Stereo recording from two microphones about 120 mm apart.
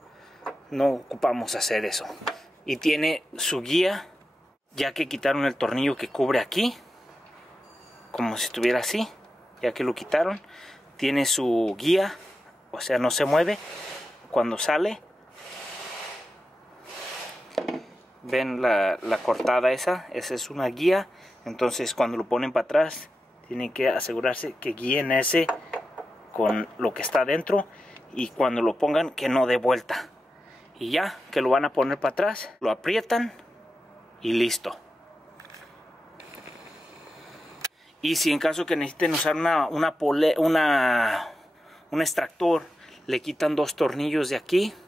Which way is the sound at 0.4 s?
Centre (ahead or behind).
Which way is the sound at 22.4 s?
5° left (ahead or behind).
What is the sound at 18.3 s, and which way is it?
Speech, centre (ahead or behind).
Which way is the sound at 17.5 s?
Centre (ahead or behind).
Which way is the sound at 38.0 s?
Centre (ahead or behind).